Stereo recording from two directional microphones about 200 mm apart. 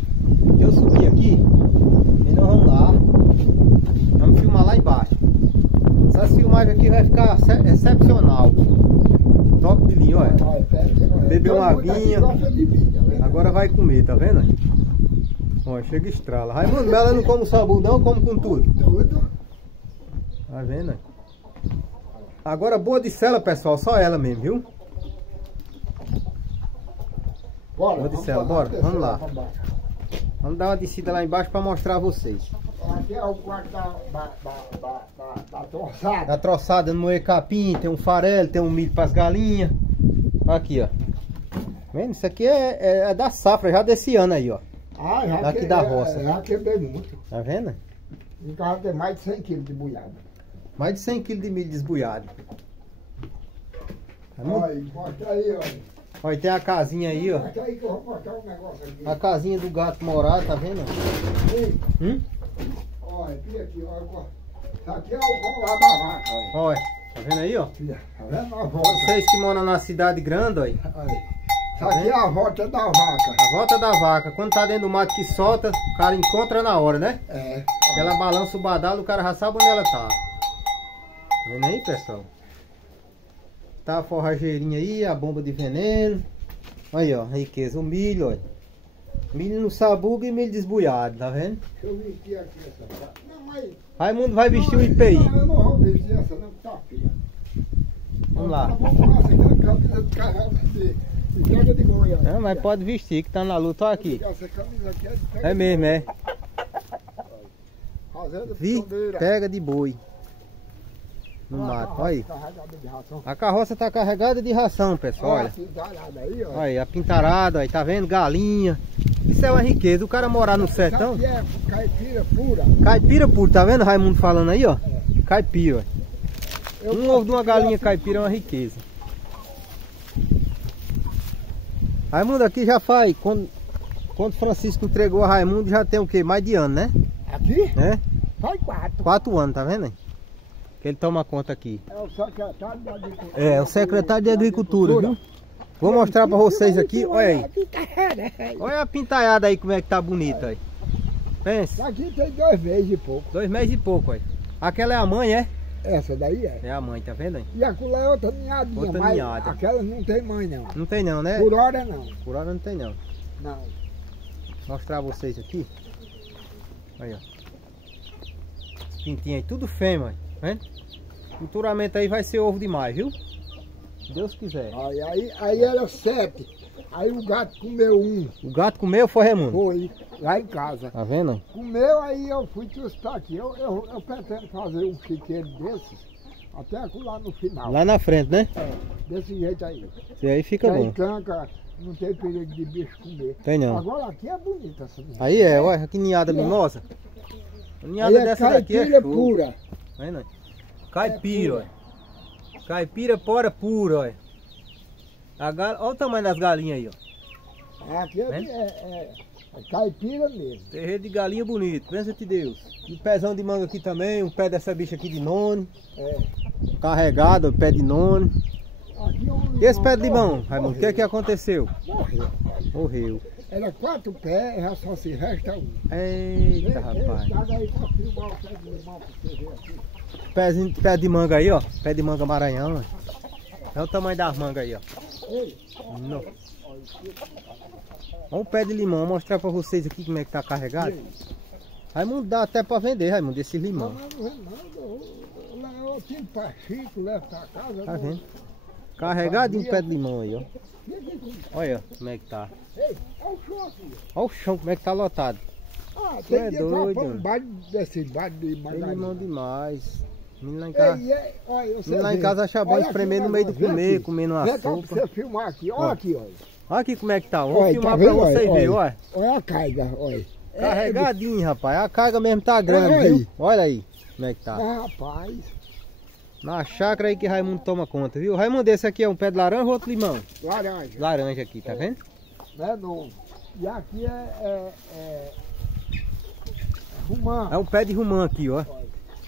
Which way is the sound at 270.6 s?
10° right (ahead or behind).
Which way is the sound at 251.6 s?
5° right (ahead or behind).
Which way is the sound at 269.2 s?
40° left (ahead or behind).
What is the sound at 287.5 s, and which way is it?
Speech, 10° right (ahead or behind).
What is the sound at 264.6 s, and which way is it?
Speech, 10° left (ahead or behind).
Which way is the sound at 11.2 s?
15° right (ahead or behind).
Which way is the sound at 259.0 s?
20° right (ahead or behind).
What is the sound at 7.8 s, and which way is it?
Speech, 5° right (ahead or behind).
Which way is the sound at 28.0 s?
10° right (ahead or behind).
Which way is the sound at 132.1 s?
10° right (ahead or behind).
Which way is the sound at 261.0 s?
60° left (ahead or behind).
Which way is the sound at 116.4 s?
Centre (ahead or behind).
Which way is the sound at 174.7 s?
15° left (ahead or behind).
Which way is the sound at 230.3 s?
20° right (ahead or behind).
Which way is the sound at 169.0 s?
10° right (ahead or behind).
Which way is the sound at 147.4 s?
55° right (ahead or behind).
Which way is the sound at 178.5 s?
10° right (ahead or behind).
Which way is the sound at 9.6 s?
10° right (ahead or behind).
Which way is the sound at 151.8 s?
50° right (ahead or behind).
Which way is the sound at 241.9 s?
20° right (ahead or behind).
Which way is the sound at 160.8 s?
15° right (ahead or behind).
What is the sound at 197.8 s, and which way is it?
Speech, 10° right (ahead or behind).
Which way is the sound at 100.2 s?
60° right (ahead or behind).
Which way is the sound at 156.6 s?
10° right (ahead or behind).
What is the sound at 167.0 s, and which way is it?
Speech, 10° right (ahead or behind).